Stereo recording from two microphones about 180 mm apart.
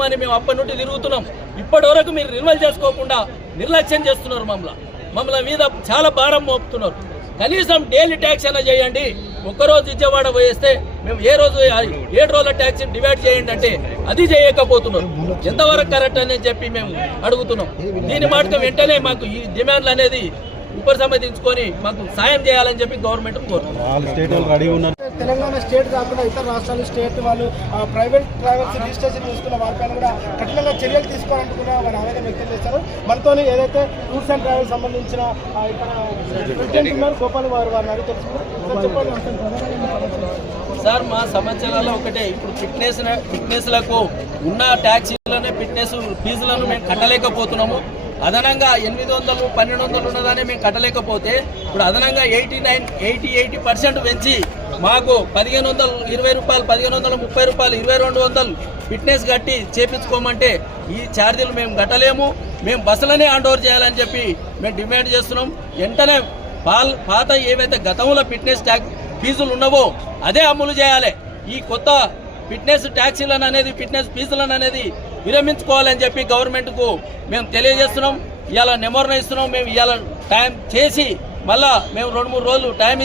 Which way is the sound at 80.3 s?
10° left (ahead or behind).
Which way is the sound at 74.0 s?
10° left (ahead or behind).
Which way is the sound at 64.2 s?
45° left (ahead or behind).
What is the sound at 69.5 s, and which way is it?
A man's voice, 15° left (ahead or behind).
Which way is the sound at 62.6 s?
15° left (ahead or behind).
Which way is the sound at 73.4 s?
40° left (ahead or behind).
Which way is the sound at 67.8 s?
15° left (ahead or behind).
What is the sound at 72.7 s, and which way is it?
A man's voice, 10° left (ahead or behind).